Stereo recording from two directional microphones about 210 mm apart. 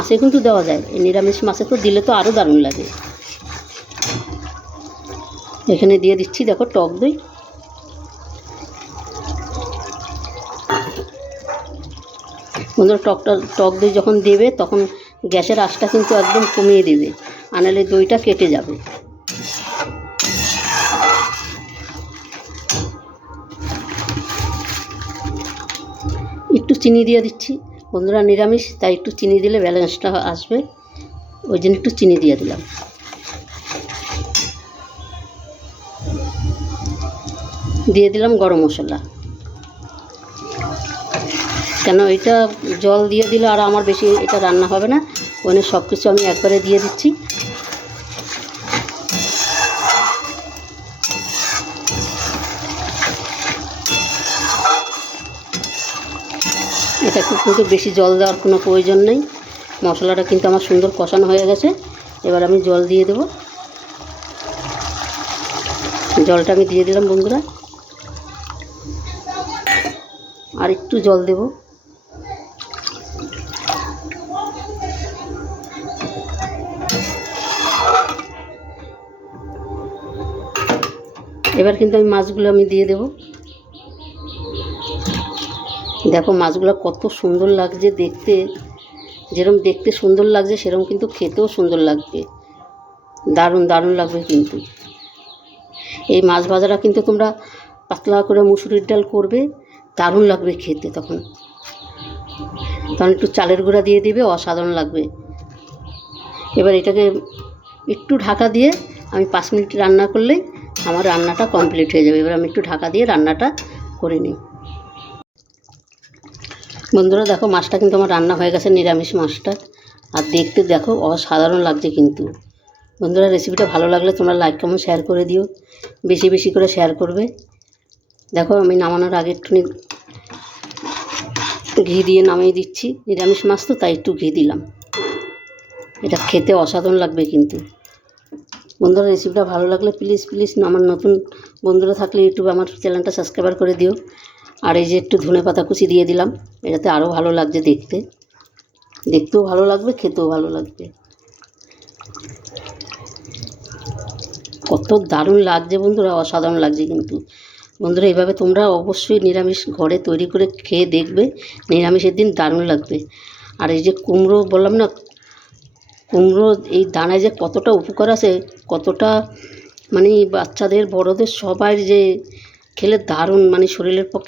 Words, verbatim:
মাছে কিন্তু দেওয়া যায়, এই নিরামিষ মাছে তো দিলে তো আরও দারুণ লাগে। এখানে দিয়ে দিচ্ছি দেখো টক দই। বন্ধুরা টকটা টক দই যখন দেবে তখন গ্যাসের আঁচটা কিন্তু একদম কমিয়ে দেবে, আনালে দইটা কেটে যাবে। একটু চিনি দিয়ে দিচ্ছি বন্ধুরা, নিরামিষ তাই একটু চিনি দিলে ব্যালেন্সটা আসবে, ওই জন্য একটু চিনি দিয়ে দিলাম। দিয়ে দিলাম গরম মশলা, কেন এটা জল দিয়ে দিলে আর আমার বেশি এটা রান্না হবে না, ওখানে সব কিছু আমি একবারে দিয়ে দিচ্ছি। এটা কিন্তু বেশি জল দেওয়ার কোনো প্রয়োজন নেই, মশলাটা কিন্তু আমার সুন্দর কষানো হয়ে গেছে। এবার আমি জল দিয়ে দেব, জলটা আমি দিয়ে দিলাম বন্ধুরা, আর একটু জল দেব। এবার কিন্তু আমি মাছগুলো আমি দিয়ে দেব। দেখো মাছগুলো কত সুন্দর লাগছে দেখতে, যেরকম দেখতে সুন্দর লাগছে সেরকম কিন্তু খেতেও সুন্দর লাগবে, দারুণ দারুণ লাগবে কিন্তু। এই মাছ ভাজাটা কিন্তু তোমরা পাতলা করে মুসুরির ডাল করবে, দারুণ লাগবে খেতে। তখন তখন একটু চালের গুঁড়া দিয়ে দিবে, অসাধারণ লাগবে। এবার এটাকে একটু ঢাকা দিয়ে আমি পাঁচ মিনিট রান্না করলেই আমার রান্নাটা কমপ্লিট হয়ে যাবে। এবার আমি একটু ঢাকা দিয়ে রান্নাটা করে নিই। বন্ধুরা দেখো মাছটা কিন্তু আমার রান্না হয়ে গেছে, নিরামিষ মাছটা, আর দেখতে দেখো অসাধারণ লাগছে কিন্তু। বন্ধুরা রেসিপিটা ভালো লাগলে তোমরা লাইক কমেন্ট শেয়ার করে দিও, বেশি বেশি করে শেয়ার করবে। দেখো আমি নামানোর আগে একটুখানি ঘি দিয়ে নামিয়ে দিচ্ছি, নিরামিষ মাছ তো তাই একটু ঘি দিলাম, এটা খেতে অসাধারণ লাগবে কিন্তু। বন্ধুরা রেসিপিটা ভালো লাগলে প্লিজ প্লিজ আমার নতুন বন্ধুরা থাকলে ইউটিউবে আমার চ্যানেলটা সাবস্ক্রাইব করে দিও। আর এই যে একটু ধনে পাতা কুচি দিয়ে দিলাম, এটাতে আরও ভালো লাগছে দেখতে, দেখতেও ভালো লাগবে, খেতেও ভালো লাগবে। কত দারুণ লাগছে বন্ধুরা, অসাধারণ লাগছে কিন্তু। বন্ধুরা এইভাবে তোমরা অবশ্যই নিরামিষ ঘরে তৈরি করে খেয়ে দেখবে, নিরামিষের দিন দারুণ লাগবে। আর এই যে কুমড়ো বললাম না, কুমড়ো এই দানায় যে কতটা উপকার আছে, কতটা মানে বাচ্চাদের বড়দের সবাই যে খেলে দারুণ, মানে শরীরের পক্ষে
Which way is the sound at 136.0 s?
Centre (ahead or behind).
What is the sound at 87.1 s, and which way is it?
Speech, 10° right (ahead or behind).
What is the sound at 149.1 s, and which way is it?
Speech, 10° right (ahead or behind).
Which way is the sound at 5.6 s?
Centre (ahead or behind).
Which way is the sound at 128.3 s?
Centre (ahead or behind).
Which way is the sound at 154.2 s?
15° left (ahead or behind).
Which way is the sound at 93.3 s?
5° right (ahead or behind).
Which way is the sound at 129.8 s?
5° left (ahead or behind).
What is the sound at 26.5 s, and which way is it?
A woman's voice, centre (ahead or behind).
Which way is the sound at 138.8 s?
15° right (ahead or behind).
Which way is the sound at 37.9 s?
Centre (ahead or behind).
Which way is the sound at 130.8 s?
5° left (ahead or behind).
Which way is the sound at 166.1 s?
Centre (ahead or behind).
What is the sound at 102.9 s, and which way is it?
Speech, 5° right (ahead or behind).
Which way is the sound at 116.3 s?
Centre (ahead or behind).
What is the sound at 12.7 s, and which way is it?
Speech, centre (ahead or behind).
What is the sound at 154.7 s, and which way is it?
Speech, centre (ahead or behind).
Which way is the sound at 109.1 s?
Centre (ahead or behind).